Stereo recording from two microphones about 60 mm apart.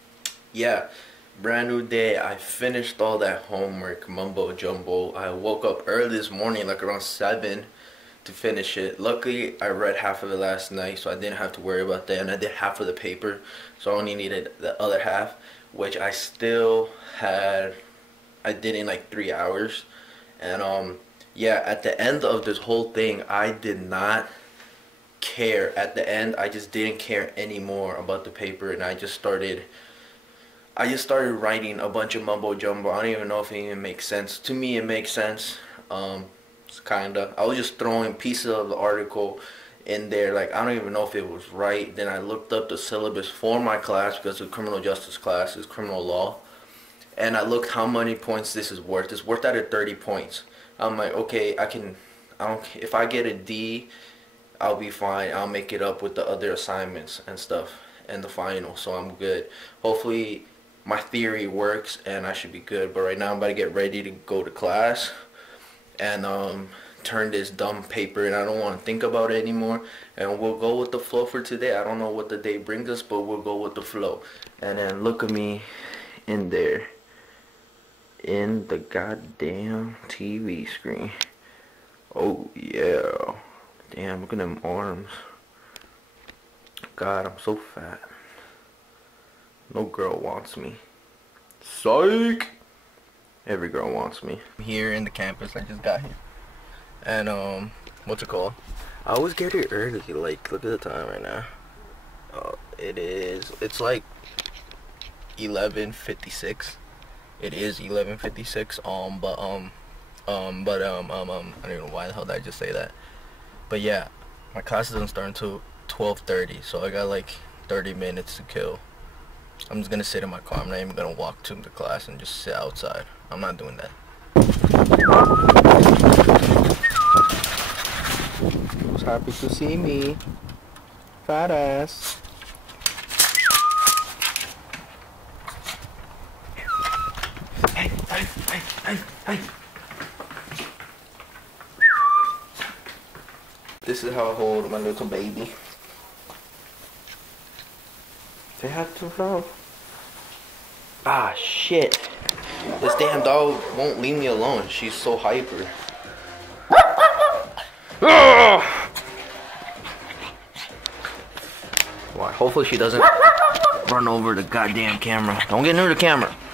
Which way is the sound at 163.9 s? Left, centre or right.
Centre.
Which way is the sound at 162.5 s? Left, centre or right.
Right.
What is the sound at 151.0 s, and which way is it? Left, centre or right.
Speech, right.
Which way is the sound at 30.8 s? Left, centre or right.
Centre.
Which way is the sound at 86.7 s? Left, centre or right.
Centre.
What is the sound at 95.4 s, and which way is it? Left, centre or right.
Speech, centre.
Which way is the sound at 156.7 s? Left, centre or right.
Centre.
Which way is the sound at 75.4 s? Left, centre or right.
Centre.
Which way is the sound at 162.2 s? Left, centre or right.
Right.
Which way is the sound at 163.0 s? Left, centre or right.
Right.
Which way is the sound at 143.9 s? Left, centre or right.
Centre.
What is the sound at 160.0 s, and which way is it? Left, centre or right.
Dog, centre.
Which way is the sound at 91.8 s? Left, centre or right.
Centre.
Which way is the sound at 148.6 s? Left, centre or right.
Left.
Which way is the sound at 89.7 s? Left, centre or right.
Centre.